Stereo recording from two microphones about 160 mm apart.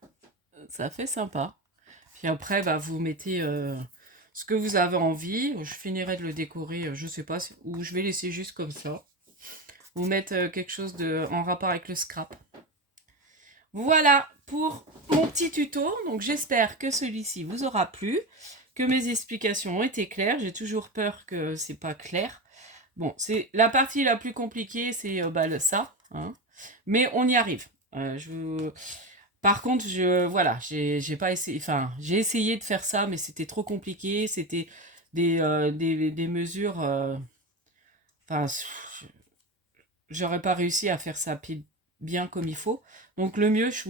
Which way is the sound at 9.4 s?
60° right (ahead or behind).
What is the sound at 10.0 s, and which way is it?
Speech, 60° right (ahead or behind).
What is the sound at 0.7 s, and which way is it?
Speech, 45° right (ahead or behind).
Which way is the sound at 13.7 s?
50° right (ahead or behind).